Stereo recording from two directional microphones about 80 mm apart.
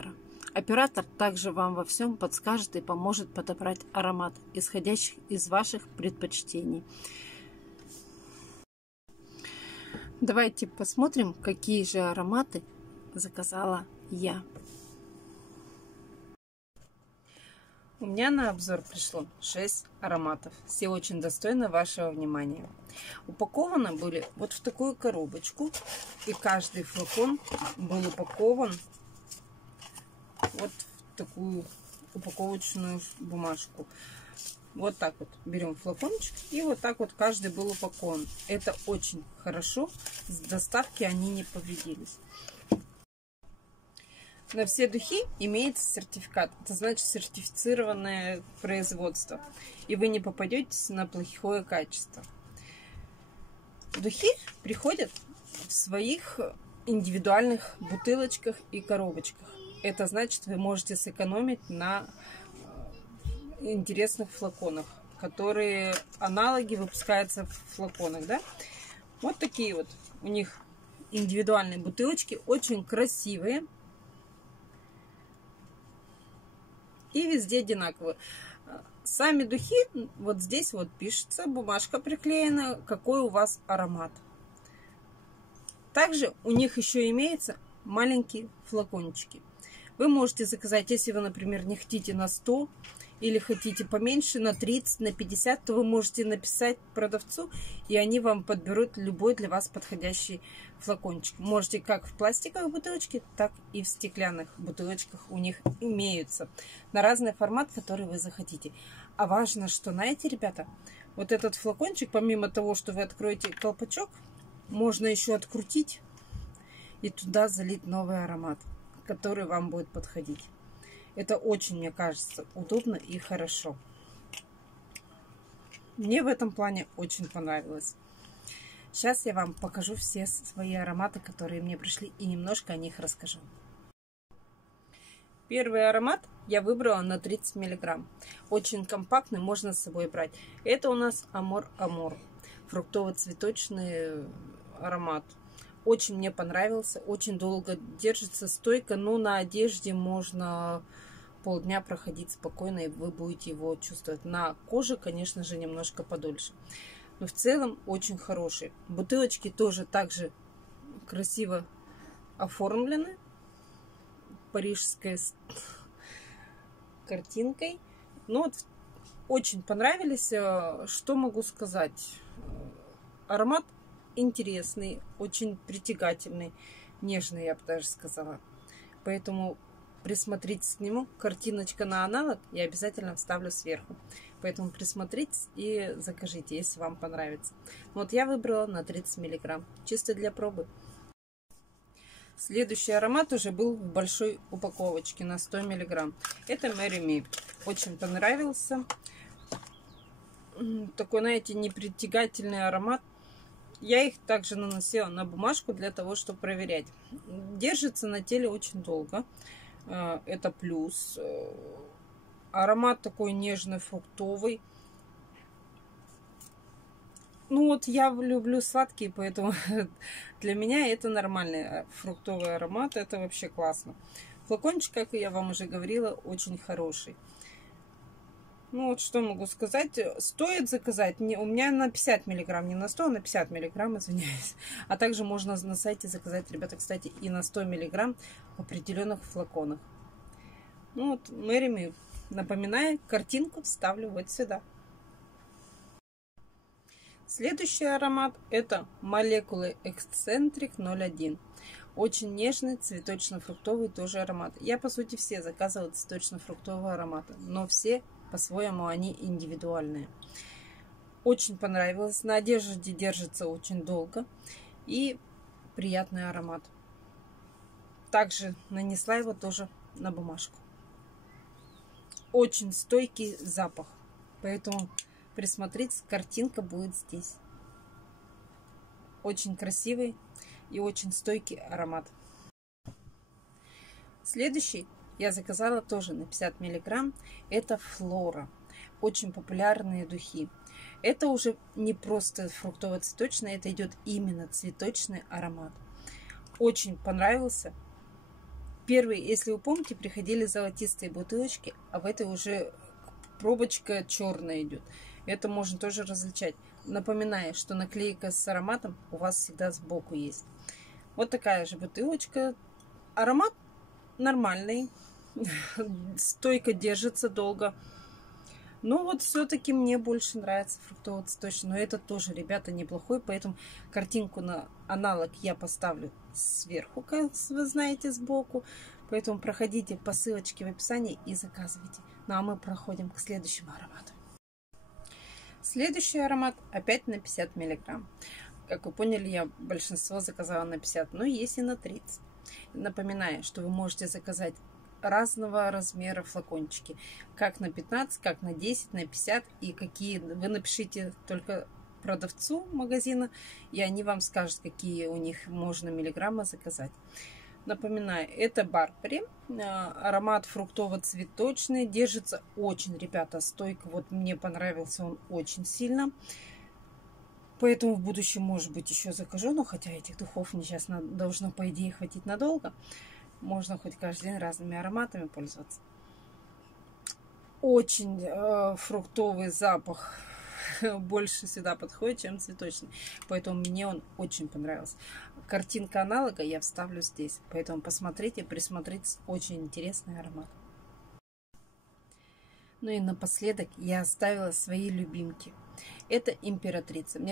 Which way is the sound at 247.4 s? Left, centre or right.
Centre.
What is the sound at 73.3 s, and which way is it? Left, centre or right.
Speech, centre.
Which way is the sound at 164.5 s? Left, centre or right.
Right.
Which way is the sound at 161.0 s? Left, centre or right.
Right.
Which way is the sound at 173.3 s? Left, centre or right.
Right.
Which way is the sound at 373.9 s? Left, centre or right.
Centre.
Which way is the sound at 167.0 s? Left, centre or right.
Centre.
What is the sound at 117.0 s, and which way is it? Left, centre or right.
Speech, right.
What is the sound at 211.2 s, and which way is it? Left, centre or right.
Speech, centre.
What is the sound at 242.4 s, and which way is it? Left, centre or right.
A woman's voice, right.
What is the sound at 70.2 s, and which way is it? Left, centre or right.
Speech, centre.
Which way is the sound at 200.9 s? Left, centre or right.
Centre.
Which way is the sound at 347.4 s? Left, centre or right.
Centre.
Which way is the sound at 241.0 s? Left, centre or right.
Centre.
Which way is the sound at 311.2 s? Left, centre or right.
Centre.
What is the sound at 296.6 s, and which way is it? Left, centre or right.
Speech, centre.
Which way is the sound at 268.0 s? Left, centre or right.
Centre.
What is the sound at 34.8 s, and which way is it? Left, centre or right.
A woman's voice, right.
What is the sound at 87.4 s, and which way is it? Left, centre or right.
Speech, right.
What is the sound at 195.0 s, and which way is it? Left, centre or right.
Speech, centre.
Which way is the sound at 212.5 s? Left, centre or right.
Centre.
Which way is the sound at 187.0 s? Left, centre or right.
Right.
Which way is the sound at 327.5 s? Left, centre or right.
Centre.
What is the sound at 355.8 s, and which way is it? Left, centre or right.
Speech, centre.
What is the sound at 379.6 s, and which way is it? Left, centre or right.
A woman's voice, right.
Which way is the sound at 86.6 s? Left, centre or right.
Centre.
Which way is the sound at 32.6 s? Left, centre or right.
Right.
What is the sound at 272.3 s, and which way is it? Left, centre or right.
Speech, centre.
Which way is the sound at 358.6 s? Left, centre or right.
Centre.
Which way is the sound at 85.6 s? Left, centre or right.
Centre.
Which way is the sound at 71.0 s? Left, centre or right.
Right.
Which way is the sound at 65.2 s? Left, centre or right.
Centre.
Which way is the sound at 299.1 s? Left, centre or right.
Centre.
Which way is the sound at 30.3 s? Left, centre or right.
Left.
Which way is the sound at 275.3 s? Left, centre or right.
Centre.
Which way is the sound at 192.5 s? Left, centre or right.
Centre.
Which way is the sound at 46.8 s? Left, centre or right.
Right.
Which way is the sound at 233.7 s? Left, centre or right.
Centre.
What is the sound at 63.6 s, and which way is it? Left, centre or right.
A woman's voice, right.